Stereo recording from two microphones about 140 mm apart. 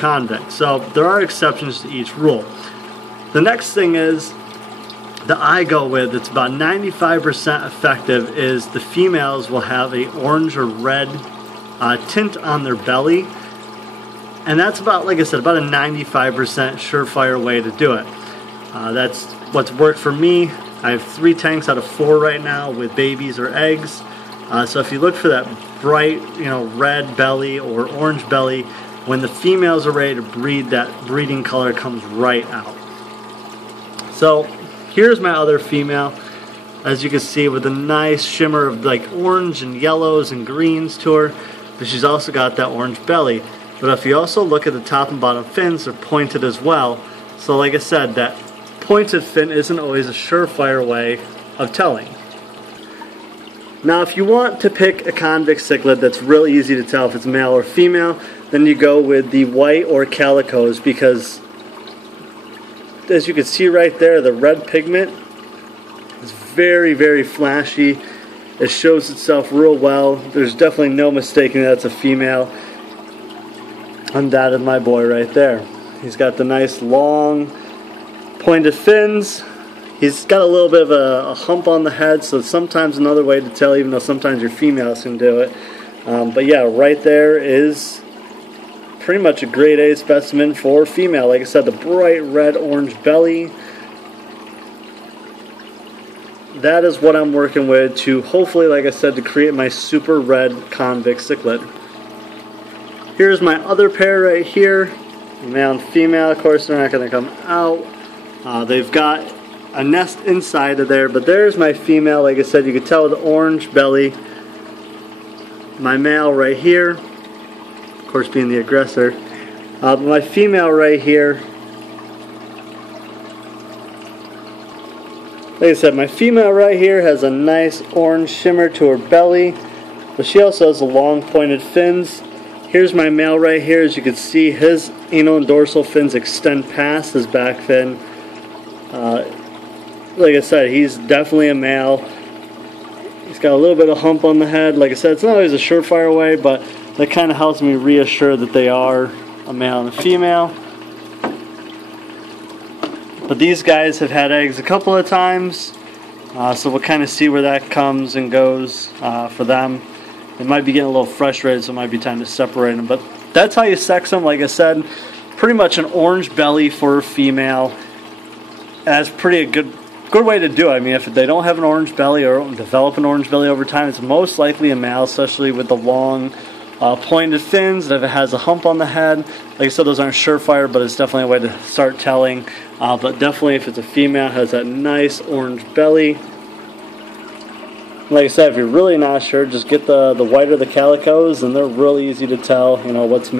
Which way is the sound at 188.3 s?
25° right (ahead or behind).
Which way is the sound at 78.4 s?
5° right (ahead or behind).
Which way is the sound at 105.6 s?
5° left (ahead or behind).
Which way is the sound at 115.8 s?
Centre (ahead or behind).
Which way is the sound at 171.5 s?
15° right (ahead or behind).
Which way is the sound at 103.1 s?
10° right (ahead or behind).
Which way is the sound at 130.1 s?
Centre (ahead or behind).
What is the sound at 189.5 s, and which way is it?
Speech, 10° right (ahead or behind).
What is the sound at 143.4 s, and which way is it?
Speech, 10° right (ahead or behind).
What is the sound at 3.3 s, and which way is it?
Speech, 10° right (ahead or behind).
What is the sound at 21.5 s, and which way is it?
A man's voice, 5° right (ahead or behind).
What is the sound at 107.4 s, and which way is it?
Speech, 5° left (ahead or behind).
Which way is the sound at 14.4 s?
5° right (ahead or behind).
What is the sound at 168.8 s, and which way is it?
A man's voice, 15° right (ahead or behind).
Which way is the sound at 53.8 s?
15° right (ahead or behind).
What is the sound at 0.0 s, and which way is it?
A man's voice, centre (ahead or behind).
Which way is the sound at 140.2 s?
Centre (ahead or behind).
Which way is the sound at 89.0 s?
5° right (ahead or behind).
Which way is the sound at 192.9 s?
30° right (ahead or behind).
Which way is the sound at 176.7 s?
35° right (ahead or behind).